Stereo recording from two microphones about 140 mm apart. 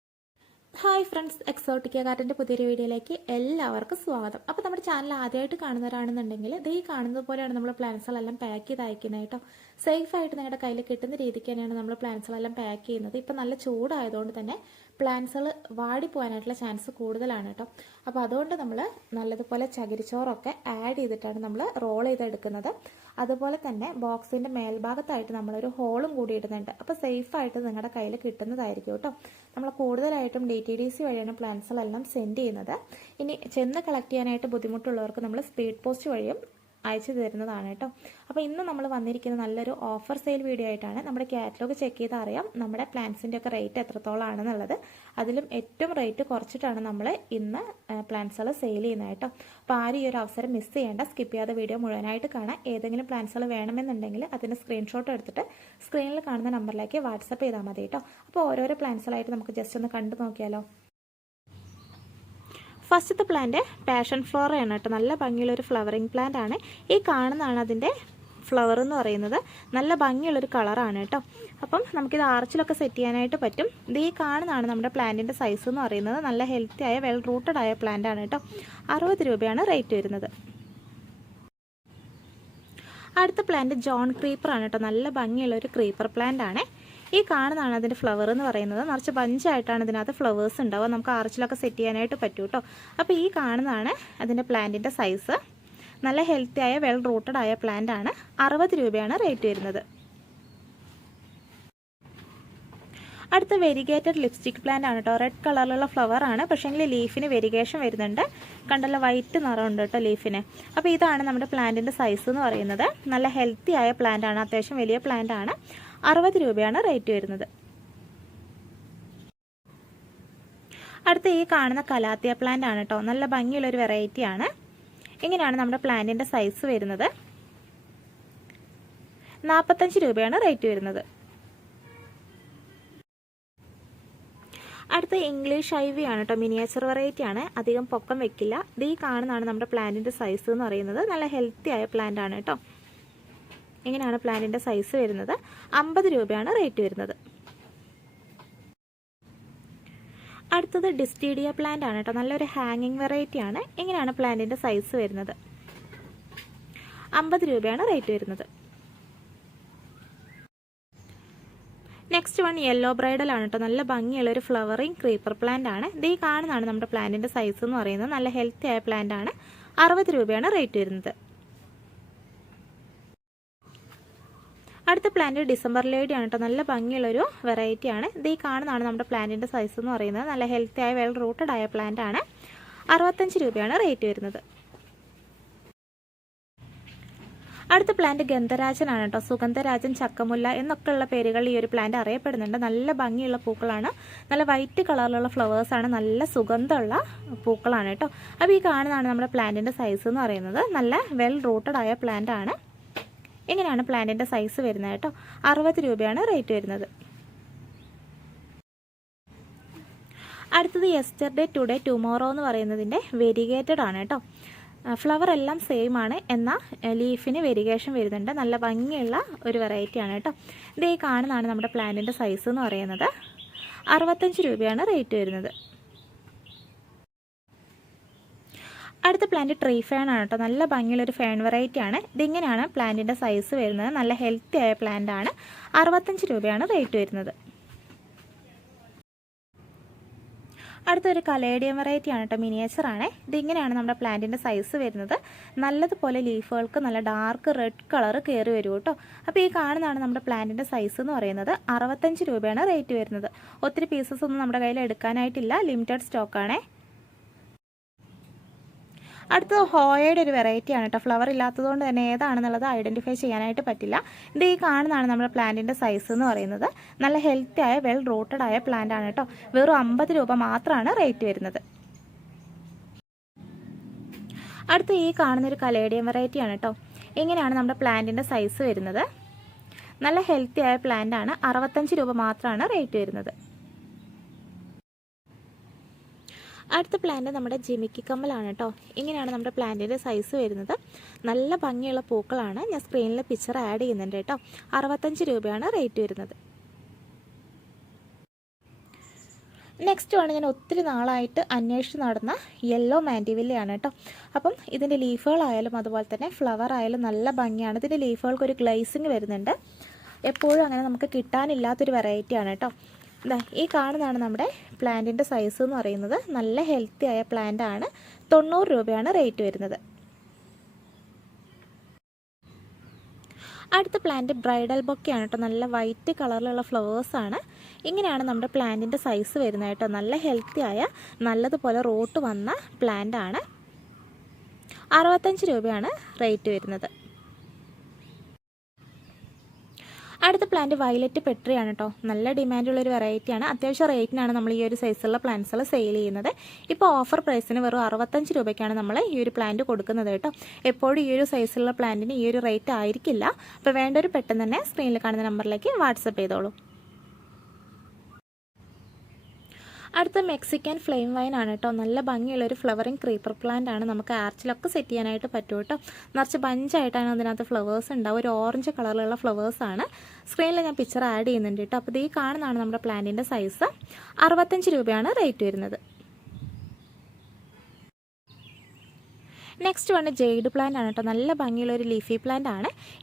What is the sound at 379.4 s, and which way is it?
A woman's voice, 5° right (ahead or behind).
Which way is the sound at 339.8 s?
Centre (ahead or behind).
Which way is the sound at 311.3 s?
Centre (ahead or behind).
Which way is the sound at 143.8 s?
Centre (ahead or behind).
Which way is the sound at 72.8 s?
Centre (ahead or behind).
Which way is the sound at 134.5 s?
5° right (ahead or behind).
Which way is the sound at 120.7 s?
Centre (ahead or behind).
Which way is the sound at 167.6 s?
Centre (ahead or behind).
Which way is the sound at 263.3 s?
Centre (ahead or behind).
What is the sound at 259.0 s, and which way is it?
A woman's voice, centre (ahead or behind).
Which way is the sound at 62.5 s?
5° right (ahead or behind).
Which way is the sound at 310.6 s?
20° left (ahead or behind).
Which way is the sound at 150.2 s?
10° right (ahead or behind).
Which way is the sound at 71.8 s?
15° left (ahead or behind).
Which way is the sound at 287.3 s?
10° right (ahead or behind).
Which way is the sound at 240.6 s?
5° right (ahead or behind).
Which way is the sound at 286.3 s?
5° right (ahead or behind).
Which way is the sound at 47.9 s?
15° right (ahead or behind).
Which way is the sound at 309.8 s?
20° left (ahead or behind).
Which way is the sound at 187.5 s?
5° right (ahead or behind).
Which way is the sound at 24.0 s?
20° right (ahead or behind).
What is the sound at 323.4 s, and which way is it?
A woman's voice, centre (ahead or behind).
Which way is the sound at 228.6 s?
Centre (ahead or behind).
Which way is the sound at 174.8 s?
Centre (ahead or behind).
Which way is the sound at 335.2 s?
5° right (ahead or behind).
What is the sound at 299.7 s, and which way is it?
A woman's voice, centre (ahead or behind).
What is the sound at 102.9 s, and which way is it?
A woman's voice, centre (ahead or behind).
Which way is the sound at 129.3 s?
5° right (ahead or behind).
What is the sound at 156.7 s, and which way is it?
A woman's voice, 10° right (ahead or behind).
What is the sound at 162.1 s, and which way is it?
A woman's voice, 5° right (ahead or behind).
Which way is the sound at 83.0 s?
5° right (ahead or behind).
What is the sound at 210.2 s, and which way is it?
A woman's voice, 5° right (ahead or behind).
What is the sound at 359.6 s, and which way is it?
A woman's voice, centre (ahead or behind).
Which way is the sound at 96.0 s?
Centre (ahead or behind).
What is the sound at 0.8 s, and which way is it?
A woman's voice, 45° right (ahead or behind).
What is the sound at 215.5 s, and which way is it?
A woman's voice, 10° right (ahead or behind).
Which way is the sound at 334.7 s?
5° right (ahead or behind).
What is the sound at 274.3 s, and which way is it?
A woman's voice, 5° right (ahead or behind).